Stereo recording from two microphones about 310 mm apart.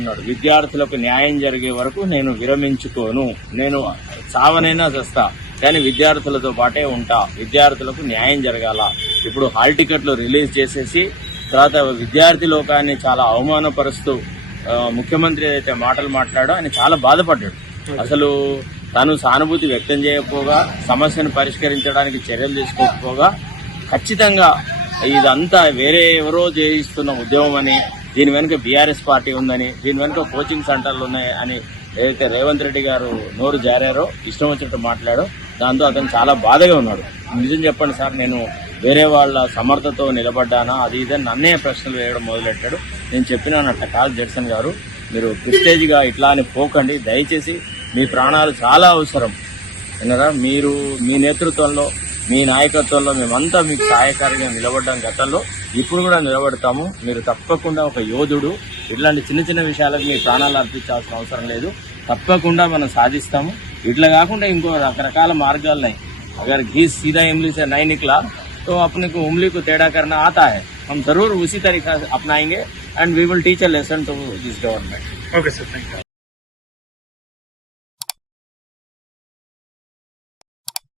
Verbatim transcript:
విద్యార్థులకు న్యాయం జరిగే వరకు నేను విరమించుకోను. నేను చావనైనా చేస్తా, కానీ విద్యార్థులతో పాటే ఉంటా. విద్యార్థులకు న్యాయం జరగాల. ఇప్పుడు హాల్ టికెట్లు రిలీజ్ చేసేసి తర్వాత విద్యార్థి లోకాన్ని చాలా అవమానపరుస్తూ ముఖ్యమంత్రి ఏదైతే మాటలు మాట్లాడో ఆయన చాలా బాధపడ్డాడు. అసలు తాను సానుభూతి వ్యక్తం చేయకపోగా, సమస్యను పరిష్కరించడానికి చర్యలు తీసుకోకపోగా, ఖచ్చితంగా ఇదంతా వేరే ఎవరో చేయిస్తున్న ఉద్యమం అని, దీని వెనుక బీఆర్ఎస్ పార్టీ ఉందని, దీని వెనుక కోచింగ్ సెంటర్లు ఉన్నాయి అని ఏదైతే రేవంత్ రెడ్డి గారు నోరు జారారో, ఇష్టం వచ్చినట్టు మాట్లాడో, దాంతో అతను చాలా బాధగా ఉన్నాడు. నిజం చెప్పండి సార్, నేను వేరే వాళ్ళ సమర్థతో నిలబడ్డానా అది ఇదని నన్నే ప్రశ్నలు వేయడం మొదలెట్టాడు. నేను చెప్పినానట్ట, కాదు జడ్సన్ గారు, మీరు ప్రిస్టేజ్గా ఇట్లా అని పోకండి, దయచేసి మీ ప్రాణాలు చాలా అవసరం విన్నారా. మీరు మీ నేతృత్వంలో, మీ నాయకత్వంలో మేమంతా మీకు సహాయకారిగా నిలబడ్డాం గతంలో, ఇప్పుడు కూడా నిలబడతాము. మీరు తప్పకుండా ఒక యోధుడు. ఇట్లాంటి చిన్న చిన్న విషయాలకు మీ ప్రాణాలు అర్పించాల్సిన అవసరం లేదు. తప్పకుండా మనం సాధిస్తాము. ఇట్లా కాకుండా ఇంకో రకరకాల మార్గాలు ఉన్నాయి. అగర్ घी सीधा इमली से नहीं निकला तो अपने को उंगली को टेढ़ा करना आता है. हम जरूर उसी तरीका से अपनाएंगे and we will teach a lesson to this government. Okay sir, thank you.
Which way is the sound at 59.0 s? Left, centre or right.
Centre.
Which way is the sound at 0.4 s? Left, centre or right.
Centre.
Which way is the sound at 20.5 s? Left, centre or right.
Centre.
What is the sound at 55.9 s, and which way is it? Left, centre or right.
Speech, centre.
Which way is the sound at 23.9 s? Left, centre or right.
Centre.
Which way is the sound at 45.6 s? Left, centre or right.
Centre.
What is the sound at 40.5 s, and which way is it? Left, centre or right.
Speech, centre.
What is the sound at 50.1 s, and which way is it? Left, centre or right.
Speech, centre.